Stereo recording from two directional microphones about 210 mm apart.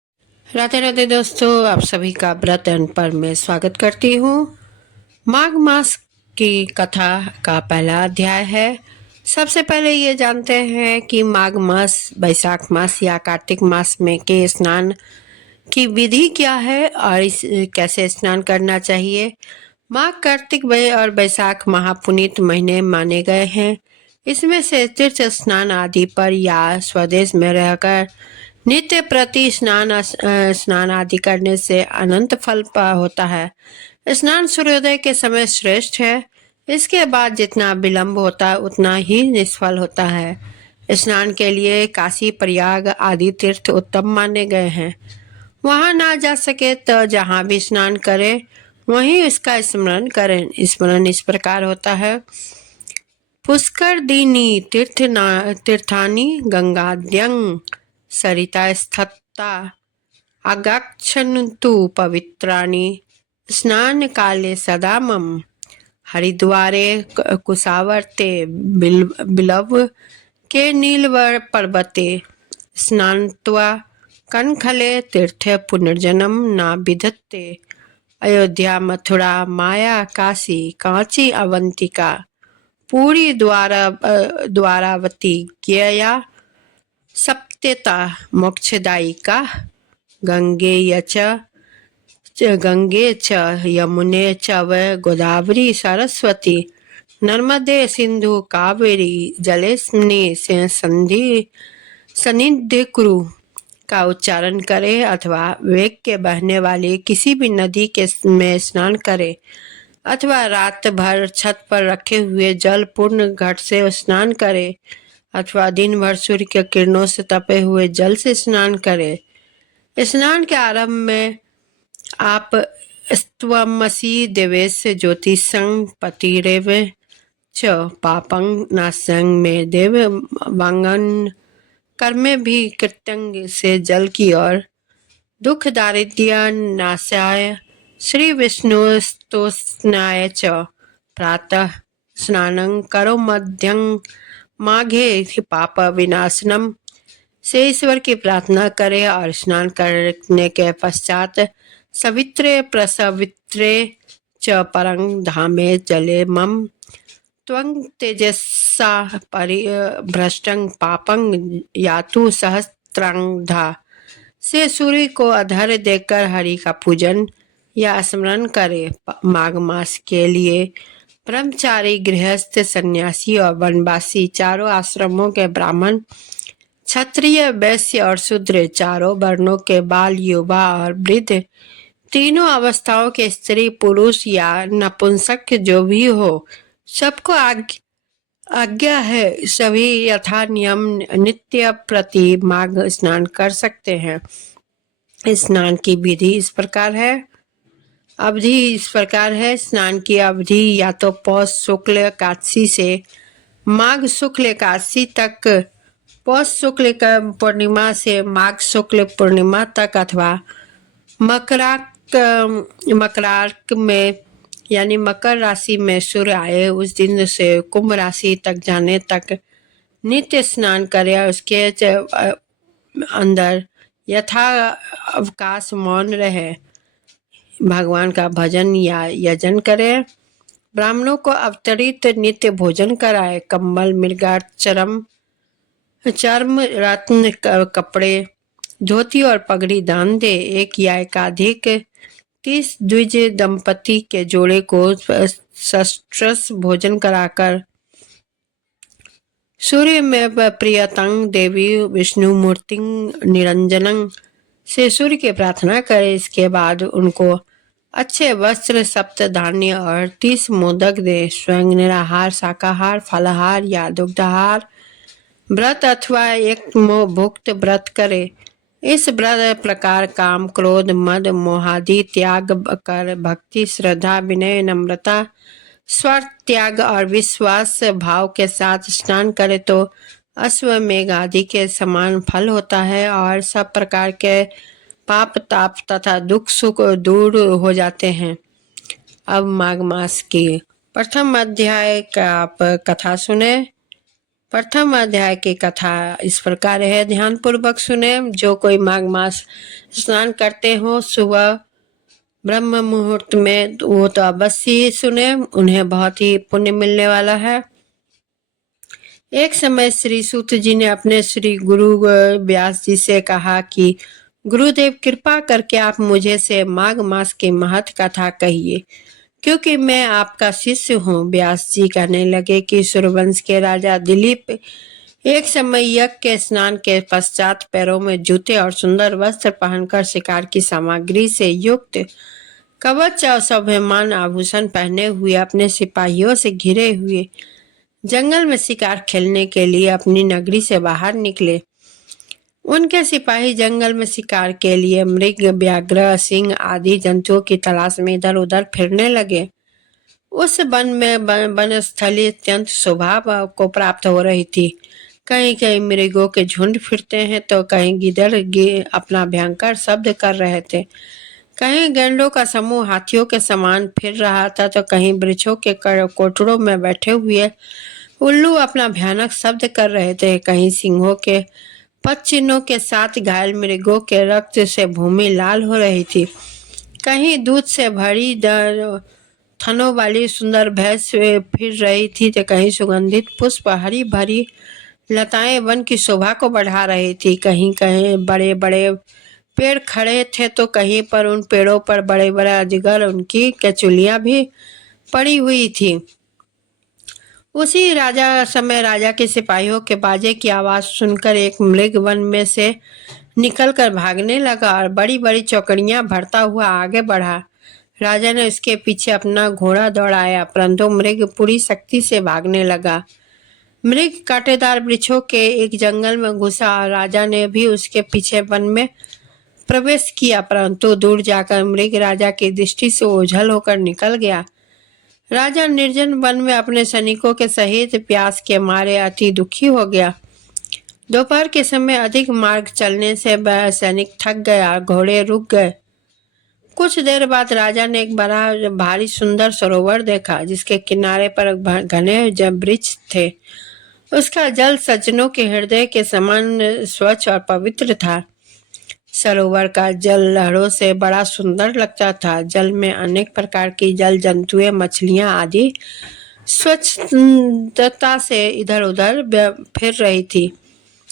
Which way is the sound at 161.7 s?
40° right (ahead or behind).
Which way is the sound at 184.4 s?
40° right (ahead or behind).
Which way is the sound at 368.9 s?
35° right (ahead or behind).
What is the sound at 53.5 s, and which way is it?
Speech, 45° right (ahead or behind).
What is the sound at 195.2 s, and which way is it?
Speech, 40° right (ahead or behind).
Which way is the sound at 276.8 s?
40° right (ahead or behind).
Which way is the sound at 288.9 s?
30° right (ahead or behind).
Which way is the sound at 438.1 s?
35° right (ahead or behind).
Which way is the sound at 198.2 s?
40° right (ahead or behind).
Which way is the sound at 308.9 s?
35° right (ahead or behind).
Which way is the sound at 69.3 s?
45° right (ahead or behind).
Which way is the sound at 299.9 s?
30° right (ahead or behind).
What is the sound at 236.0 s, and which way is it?
Speech, 40° right (ahead or behind).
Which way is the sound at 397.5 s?
40° right (ahead or behind).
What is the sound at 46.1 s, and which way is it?
Speech, 45° right (ahead or behind).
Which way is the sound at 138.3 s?
45° right (ahead or behind).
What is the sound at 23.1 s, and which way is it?
Speech, 40° right (ahead or behind).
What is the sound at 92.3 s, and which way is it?
Speech, 45° right (ahead or behind).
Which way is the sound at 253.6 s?
40° right (ahead or behind).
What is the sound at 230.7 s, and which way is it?
Speech, 40° right (ahead or behind).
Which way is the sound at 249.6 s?
45° right (ahead or behind).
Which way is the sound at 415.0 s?
40° right (ahead or behind).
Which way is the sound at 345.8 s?
35° right (ahead or behind).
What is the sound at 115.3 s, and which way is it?
Speech, 40° right (ahead or behind).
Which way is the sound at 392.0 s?
40° right (ahead or behind).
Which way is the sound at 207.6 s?
40° right (ahead or behind).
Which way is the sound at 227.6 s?
40° right (ahead or behind).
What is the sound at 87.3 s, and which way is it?
Speech, 45° right (ahead or behind).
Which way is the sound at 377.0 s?
35° right (ahead or behind).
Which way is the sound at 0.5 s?
35° right (ahead or behind).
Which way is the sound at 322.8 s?
40° right (ahead or behind).